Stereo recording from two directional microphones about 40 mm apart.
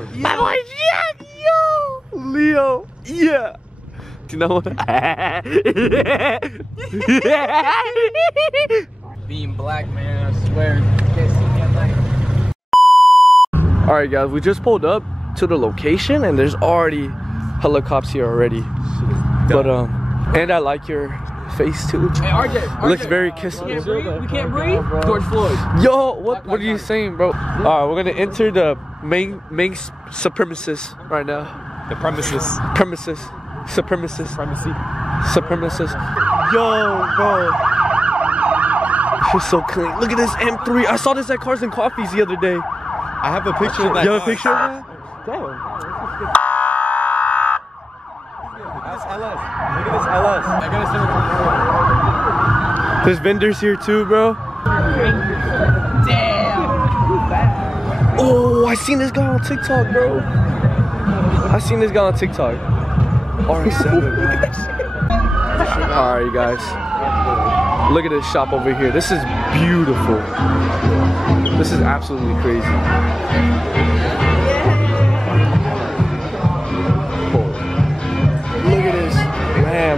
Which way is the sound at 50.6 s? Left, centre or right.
Centre.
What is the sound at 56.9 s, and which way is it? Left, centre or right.
Emergency vehicle, centre.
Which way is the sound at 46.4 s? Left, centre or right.
Left.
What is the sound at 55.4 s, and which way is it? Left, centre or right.
Emergency vehicle, centre.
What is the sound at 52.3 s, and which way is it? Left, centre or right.
Emergency vehicle, centre.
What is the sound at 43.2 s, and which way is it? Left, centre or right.
Emergency vehicle, left.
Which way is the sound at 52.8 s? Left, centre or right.
Centre.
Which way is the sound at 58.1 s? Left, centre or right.
Centre.